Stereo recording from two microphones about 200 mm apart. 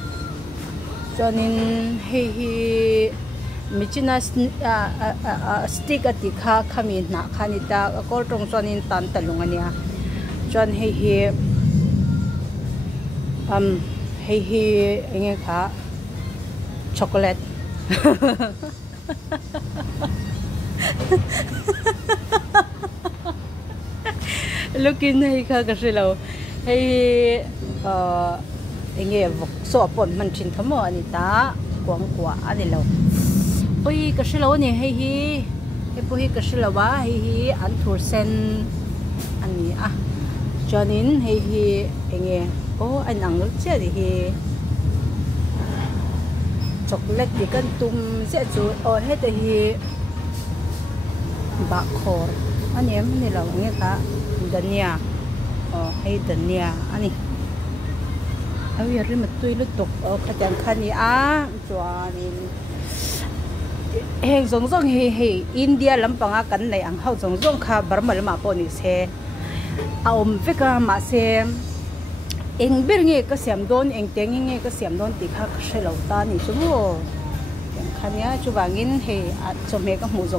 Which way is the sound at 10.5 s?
5° right (ahead or behind).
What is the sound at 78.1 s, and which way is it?
A woman's voice, 5° right (ahead or behind).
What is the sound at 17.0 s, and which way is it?
A woman's voice, centre (ahead or behind).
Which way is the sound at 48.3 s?
15° right (ahead or behind).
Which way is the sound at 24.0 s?
Centre (ahead or behind).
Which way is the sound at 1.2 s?
15° right (ahead or behind).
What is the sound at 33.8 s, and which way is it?
Speech, centre (ahead or behind).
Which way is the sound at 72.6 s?
Centre (ahead or behind).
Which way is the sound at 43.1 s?
Centre (ahead or behind).